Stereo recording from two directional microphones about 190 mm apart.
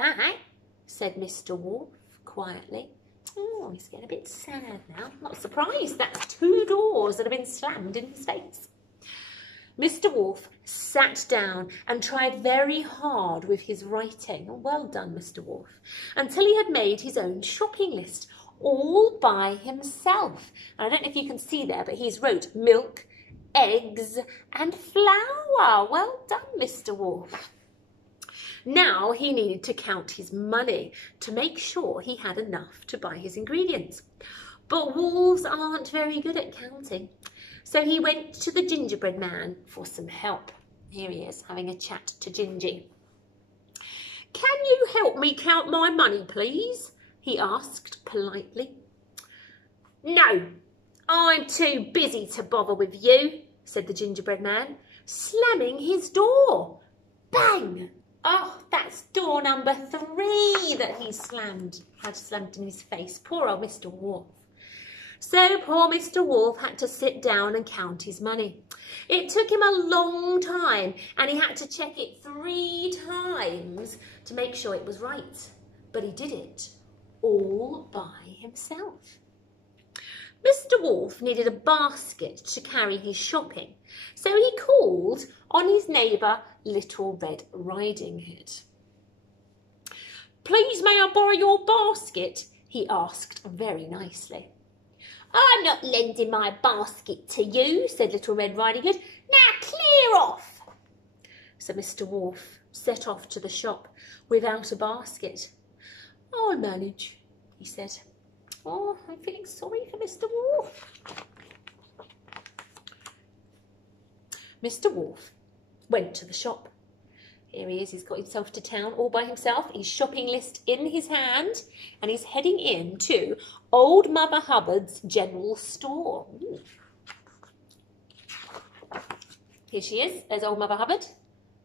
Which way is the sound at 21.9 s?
15° left (ahead or behind).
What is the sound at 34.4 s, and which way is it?
Speech, 20° left (ahead or behind).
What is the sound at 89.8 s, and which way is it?
A woman's voice, 25° left (ahead or behind).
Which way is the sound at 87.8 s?
20° left (ahead or behind).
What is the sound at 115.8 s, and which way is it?
A woman's voice, 20° left (ahead or behind).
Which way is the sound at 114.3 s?
25° left (ahead or behind).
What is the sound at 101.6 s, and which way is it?
A woman's voice, 20° left (ahead or behind).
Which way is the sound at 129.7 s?
25° left (ahead or behind).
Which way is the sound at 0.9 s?
20° left (ahead or behind).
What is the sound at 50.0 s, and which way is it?
A woman's voice, 20° left (ahead or behind).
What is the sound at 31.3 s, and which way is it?
Speech, 20° left (ahead or behind).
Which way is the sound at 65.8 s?
15° left (ahead or behind).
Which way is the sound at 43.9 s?
25° left (ahead or behind).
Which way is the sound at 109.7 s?
15° left (ahead or behind).